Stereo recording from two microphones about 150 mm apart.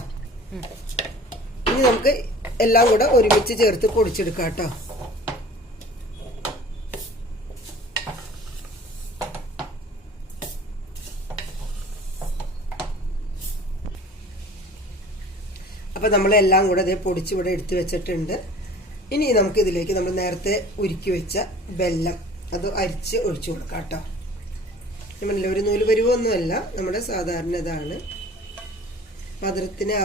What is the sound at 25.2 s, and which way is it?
A woman's voice, 70° left (ahead or behind).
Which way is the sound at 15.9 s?
90° left.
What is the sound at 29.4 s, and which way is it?
A woman's voice, 90° left.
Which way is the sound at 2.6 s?
85° left.